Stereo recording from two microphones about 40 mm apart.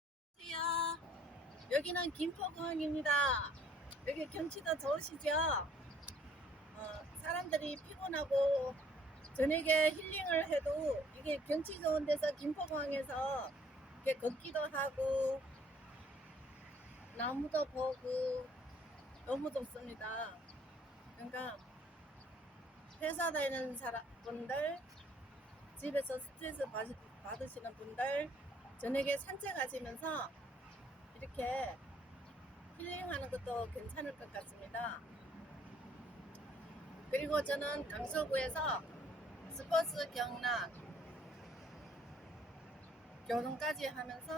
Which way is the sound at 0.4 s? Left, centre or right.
Centre.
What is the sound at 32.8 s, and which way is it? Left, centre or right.
A woman's voice, left.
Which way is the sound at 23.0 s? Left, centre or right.
Left.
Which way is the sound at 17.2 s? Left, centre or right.
Left.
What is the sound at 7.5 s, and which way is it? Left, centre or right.
Speech, left.